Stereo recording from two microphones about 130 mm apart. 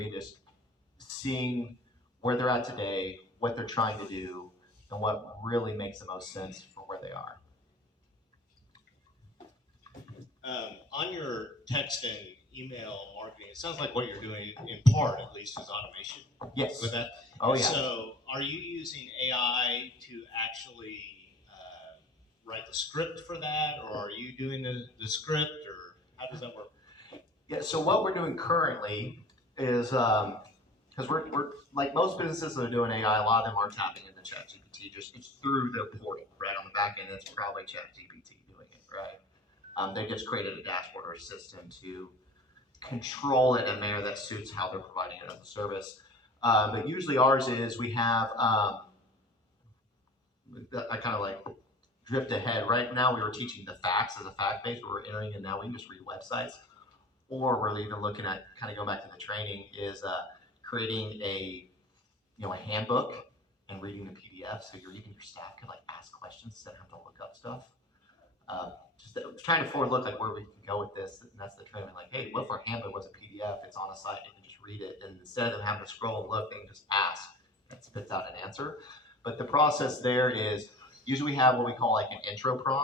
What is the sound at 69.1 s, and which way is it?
Speech, 35° left (ahead or behind).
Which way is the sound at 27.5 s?
35° left (ahead or behind).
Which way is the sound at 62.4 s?
35° left (ahead or behind).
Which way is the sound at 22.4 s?
35° left (ahead or behind).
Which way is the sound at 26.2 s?
35° left (ahead or behind).